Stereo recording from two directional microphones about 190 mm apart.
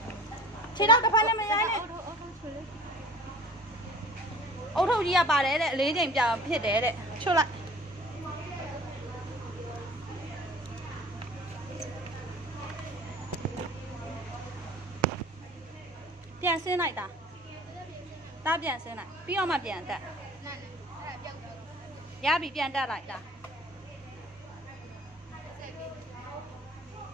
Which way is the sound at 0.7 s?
25° left (ahead or behind).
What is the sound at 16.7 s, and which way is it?
A woman's voice, 10° right (ahead or behind).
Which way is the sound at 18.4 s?
10° right (ahead or behind).